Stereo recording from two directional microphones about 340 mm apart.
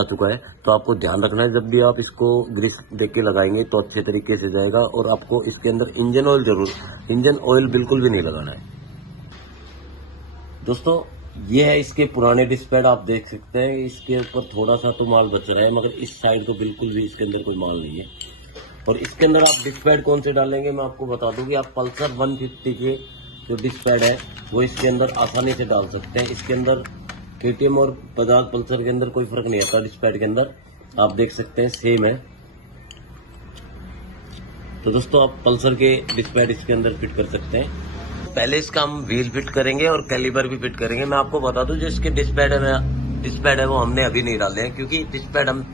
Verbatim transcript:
आ चुका है। तो आपको ध्यान रखना है, जब भी आप इसको ग्रीस देख के लगाएंगे तो अच्छे तरीके से जाएगा। और आपको इसके अंदर इंजन ऑयल जरूर, इंजन ऑयल बिल्कुल भी नहीं लगाना है। दोस्तों ये है इसके पुराने डिस्क पैड, आप देख सकते हैं इसके ऊपर थोड़ा सा तो माल बच रहा है, मगर इस साइड तो बिल्कुल भी इसके अंदर कोई माल नहीं है। और इसके अंदर आप डिस्क पैड कौन से डालेंगे मैं आपको बता दूं कि आप पल्सर वन फिफ्टी के जो डिस्क पैड है वो इसके अंदर आसानी से डाल सकते हैं। इसके अंदर केटीएम और बजाज पल्सर के अंदर कोई फर्क नहीं आता, डिस्क पैड के अंदर आप देख सकते हैं सेम है। तो दोस्तों आप पल्सर के डिस्क पैड इसके अंदर फिट कर सकते हैं। पहले इसका हम व्हील फिट करेंगे और कैलिबर भी फिट करेंगे। मैं आपको बता दूं जो इसके डिस्क पैड है डिस्क पैड है वो हमने अभी नहीं डाले हैं, क्योंकि डिस्क पैड हम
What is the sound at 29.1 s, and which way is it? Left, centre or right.
Speech, centre.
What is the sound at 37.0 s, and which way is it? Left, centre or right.
Speech, centre.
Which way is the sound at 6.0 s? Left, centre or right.
Centre.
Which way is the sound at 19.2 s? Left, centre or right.
Right.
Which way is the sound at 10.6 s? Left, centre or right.
Right.